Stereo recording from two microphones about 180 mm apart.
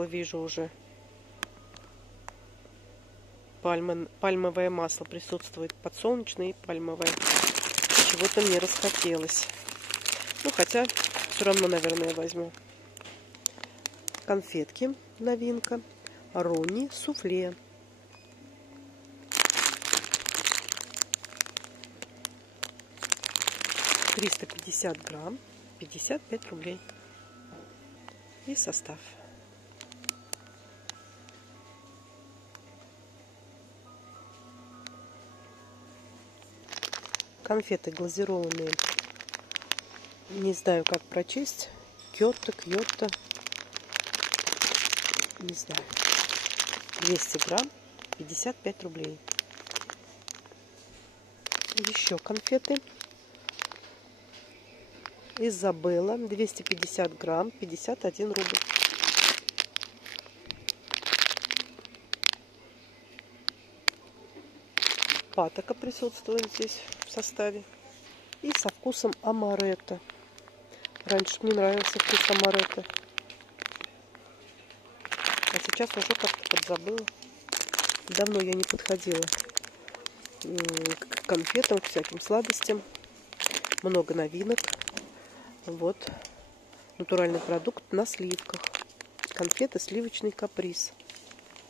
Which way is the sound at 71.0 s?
20° left (ahead or behind).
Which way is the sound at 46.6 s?
5° left (ahead or behind).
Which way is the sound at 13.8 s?
20° left (ahead or behind).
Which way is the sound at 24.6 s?
10° left (ahead or behind).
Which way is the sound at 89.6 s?
20° left (ahead or behind).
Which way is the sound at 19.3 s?
15° left (ahead or behind).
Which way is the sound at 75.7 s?
15° left (ahead or behind).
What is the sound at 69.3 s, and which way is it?
Speech, 30° left (ahead or behind).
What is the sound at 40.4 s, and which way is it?
Speech, 15° left (ahead or behind).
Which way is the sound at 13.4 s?
25° left (ahead or behind).